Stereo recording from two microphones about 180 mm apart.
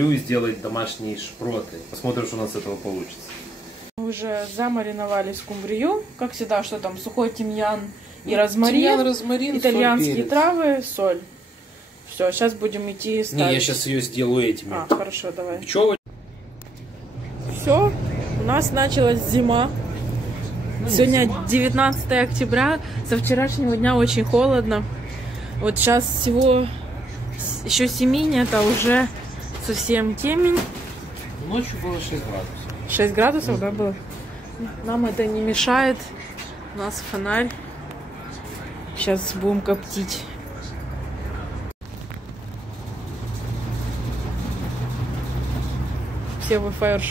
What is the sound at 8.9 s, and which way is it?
Speech, 25° left (ahead or behind).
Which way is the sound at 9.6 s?
15° right (ahead or behind).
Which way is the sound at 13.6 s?
25° left (ahead or behind).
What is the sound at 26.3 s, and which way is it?
Speech, 35° right (ahead or behind).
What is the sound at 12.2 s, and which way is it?
Speech, 10° right (ahead or behind).